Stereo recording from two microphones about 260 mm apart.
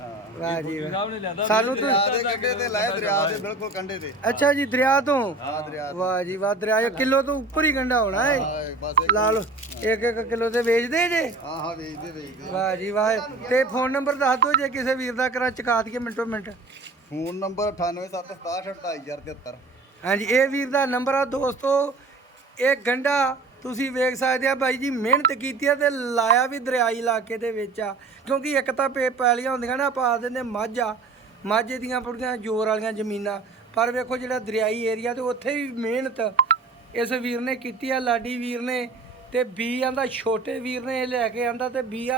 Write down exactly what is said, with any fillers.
ਵਾਹ ਜੀ ਸਾਨੂੰ ਦਰਿਆ ਦੇ ਕੰਢੇ ਤੇ ਲਾਏ, ਦਰਿਆ ਦੇ ਬਿਲਕੁਲ ਕੰਢੇ ਤੇ। ਅੱਛਾ ਜੀ, ਦਰਿਆ ਤੋਂ? ਹਾਂ ਦਰਿਆ। ਵਾਹ ਜੀ ਵਾਹ, ਦਰਿਆ ਕਿਲੋ ਤੋਂ ਉੱਪਰ ਹੀ ਕੰਢਾ ਹੋਣਾ ਹੈ। ਲਾ ਲਓ ਇੱਕ ਇੱਕ ਕਿਲੋ ਤੇ ਵੇਚਦੇ ਜੇ? ਹਾਂ ਹਾਂ ਵੇਚਦੇ ਵੇਚਦੇ। ਵਾਹ ਜੀ ਵਾਹ। ਤੇ ਫੋਨ ਨੰਬਰ ਦੱਸ ਦਿਓ ਜੇ ਕਿਸੇ ਵੀਰ ਦਾ ਕਰਾ ਚੁਕਾ ਦਈਏ ਮਿੰਟੋ ਮਿੰਟ। ਫੋਨ ਨੰਬਰ ਅਠਾਨਵੇਂ ਸੱਤ ਸਤਾਹਠ ਅਠਾਈ ਹਜ਼ਾਰ ਤਿਹੱਤਰ। ਹਾਂਜੀ ਇਹ ਵੀਰ ਦਾ ਨੰਬਰ ਆ ਦੋਸਤੋ। ਇਹ ਗੰਢਾ ਤੁਸੀਂ ਵੇਖ ਸਕਦੇ ਆ ਬਾਈ ਜੀ, ਮਿਹਨਤ ਕੀਤੀ ਆ ਤੇ ਲਾਇਆ ਵੀ ਦਰਿਆਈ ਇਲਾਕੇ ਦੇ ਵਿੱਚ ਆ। ਕਿਉਂਕਿ ਇੱਕ ਤਾਂ ਪੇ ਪੈਲੀਆਂ ਹੁੰਦੀਆਂ ਨਾ, ਪਾ ਦਿੰਦੇ ਮੱਝ ਆ, ਮੱਝ ਦੀਆਂ ਬੜੀਆਂ ਜ਼ੋਰ ਵਾਲੀਆਂ ਜ਼ਮੀਨਾਂ, ਪਰ ਵੇਖੋ ਜਿਹੜਾ ਦਰਿਆਈ ਏਰੀਆ ਤੇ ਉੱਥੇ ਵੀ ਮਿਹਨਤ ਇਸ ਵੀਰ ਨੇ ਕੀਤੀ ਆ, ਲਾਡੀ ਵੀਰ ਨੇ। ਤੇ ਬੀ ਆਂਦਾ ਛੋਟੇ ਵੀਰ ਨੇ ਇਹ ਲੈ ਕੇ ਆਂਦਾ ਤੇ ਬੀ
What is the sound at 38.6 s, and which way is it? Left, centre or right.
Speech, centre.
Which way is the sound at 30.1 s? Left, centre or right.
Centre.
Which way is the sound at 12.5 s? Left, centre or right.
Centre.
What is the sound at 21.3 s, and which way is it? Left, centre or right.
Speech, left.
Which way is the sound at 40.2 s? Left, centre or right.
Centre.